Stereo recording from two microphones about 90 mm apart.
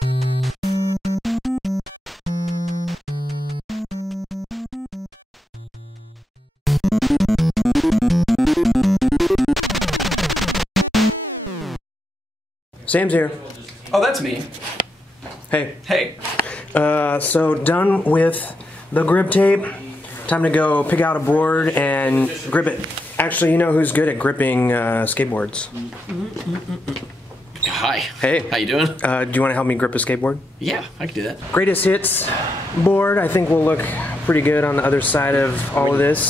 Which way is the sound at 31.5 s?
20° left (ahead or behind).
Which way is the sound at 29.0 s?
15° left (ahead or behind).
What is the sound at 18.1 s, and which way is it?
Speech, 20° left (ahead or behind).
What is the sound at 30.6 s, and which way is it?
Speech, centre (ahead or behind).